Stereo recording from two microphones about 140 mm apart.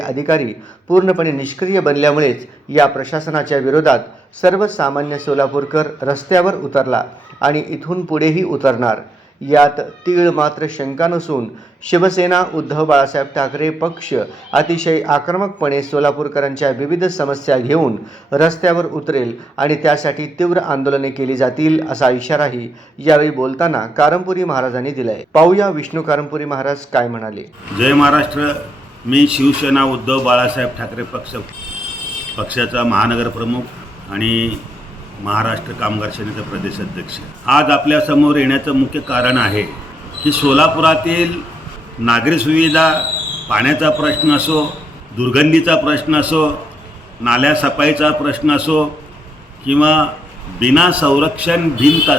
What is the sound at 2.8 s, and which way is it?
A man's voice, 10° left (ahead or behind).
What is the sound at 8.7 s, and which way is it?
Speech, 25° left (ahead or behind).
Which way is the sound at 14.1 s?
20° left (ahead or behind).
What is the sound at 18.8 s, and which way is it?
A man's voice, 5° left (ahead or behind).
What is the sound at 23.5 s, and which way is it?
A man's voice, 20° left (ahead or behind).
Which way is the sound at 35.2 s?
10° right (ahead or behind).